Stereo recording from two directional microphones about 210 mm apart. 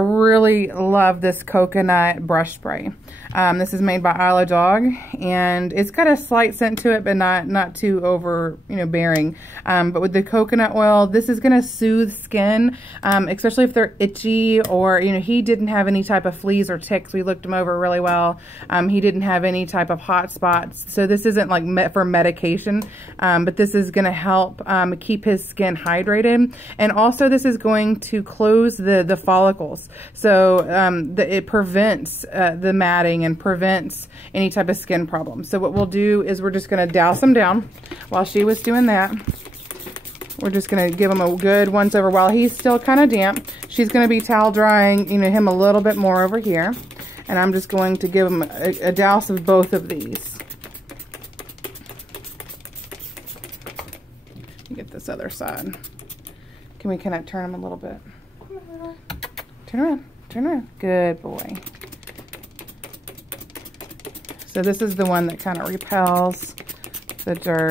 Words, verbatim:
Really love this coconut brush spray. Um, this is made by Isle of Dog, and it's got a slight scent to it, but not not too over, you know, bearing. Um, but with the coconut oil, this is going to soothe skin, um, especially if they're itchy, or, you know, he didn't have any type of fleas or ticks. We looked him over really well. Um, he didn't have any type of hot spots, so this isn't like met for medication, um, but this is going to help um, keep his skin hydrated, and also this is going to close the the follicles. So um, the, it prevents uh, the matting and prevents any type of skin problem. So what we'll do is we're just going to douse them down. While she was doing that, we're just going to give him a good once over while he's still kind of damp. She's going to be towel drying, you know, him a little bit more over here. And I'm just going to give him a, a douse of both of these. Get this other side. Can we kind of turn him a little bit? Turn around, turn around. Good boy. So this is the one that kind of repels the dirt.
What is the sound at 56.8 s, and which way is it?
Speech, centre (ahead or behind).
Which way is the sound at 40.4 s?
10° right (ahead or behind).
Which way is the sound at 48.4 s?
15° left (ahead or behind).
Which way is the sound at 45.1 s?
10° right (ahead or behind).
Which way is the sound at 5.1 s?
10° left (ahead or behind).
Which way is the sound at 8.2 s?
10° left (ahead or behind).